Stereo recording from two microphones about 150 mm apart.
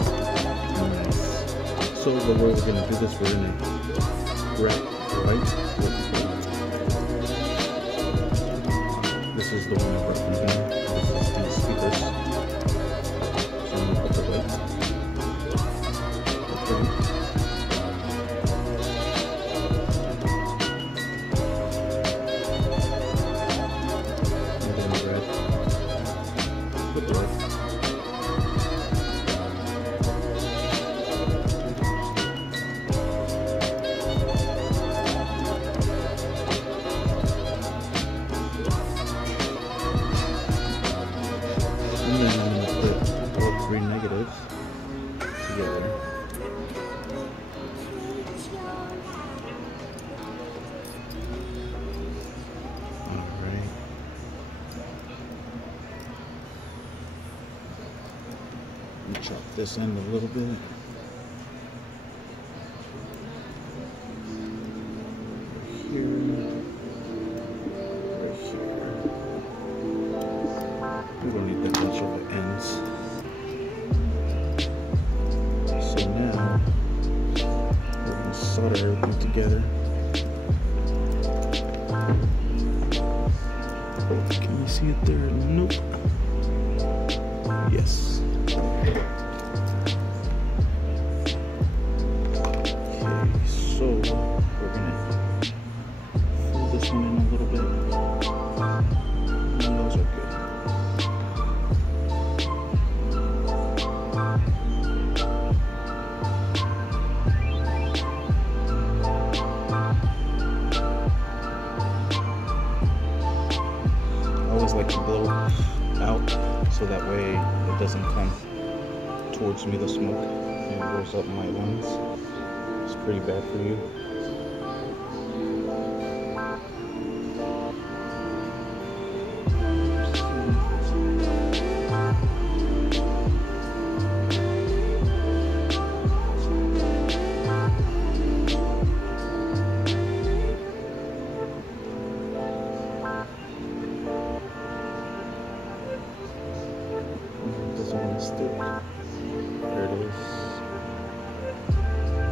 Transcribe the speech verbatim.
So the way we're going to do this, we're going to wrap right with uh, this is the one of our container. This is the speakers. So I'm going to put the white. And then red. Put the red. And then I'm going to put all three negatives together. Alright. Chop this end a little bit. Here. We don't need that much of the ends. So now we're going to solder everything together. Can you see it there? Nope. Yes. Okay, so we're going to fold this one in a little bit. And those are good. I always like to blow out so that way it doesn't come towards me, the smoke, and it goes up my lungs. It's pretty bad for you. It doesn't want to stick. There it is.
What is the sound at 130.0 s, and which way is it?
Music, centre (ahead or behind).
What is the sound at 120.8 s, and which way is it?
Speech, centre (ahead or behind).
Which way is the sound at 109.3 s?
Centre (ahead or behind).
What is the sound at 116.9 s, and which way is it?
Speech, 5° left (ahead or behind).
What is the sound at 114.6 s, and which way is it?
Music, 5° left (ahead or behind).